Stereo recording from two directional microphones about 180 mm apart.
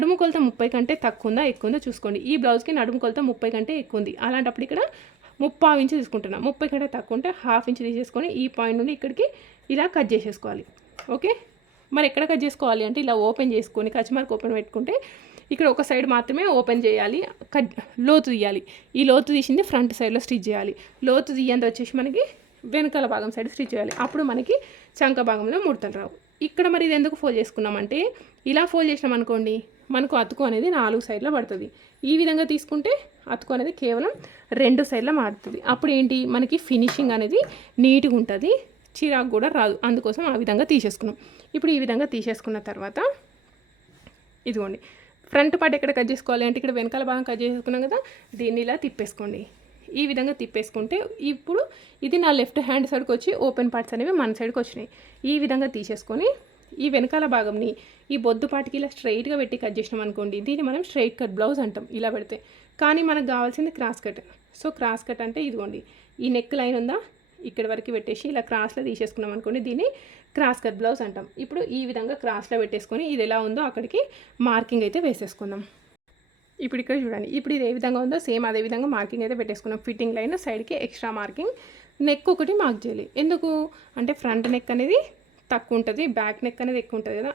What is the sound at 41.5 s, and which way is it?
Speech, 25° right (ahead or behind).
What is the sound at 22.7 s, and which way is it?
Speech, 30° right (ahead or behind).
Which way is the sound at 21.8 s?
50° right (ahead or behind).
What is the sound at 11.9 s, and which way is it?
A woman's voice, 35° right (ahead or behind).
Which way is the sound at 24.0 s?
20° right (ahead or behind).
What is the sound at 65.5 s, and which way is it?
A woman's voice, 35° right (ahead or behind).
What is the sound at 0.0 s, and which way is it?
A woman's voice, 45° right (ahead or behind).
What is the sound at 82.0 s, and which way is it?
A woman's voice, 30° right (ahead or behind).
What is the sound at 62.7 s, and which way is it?
Speech, 35° right (ahead or behind).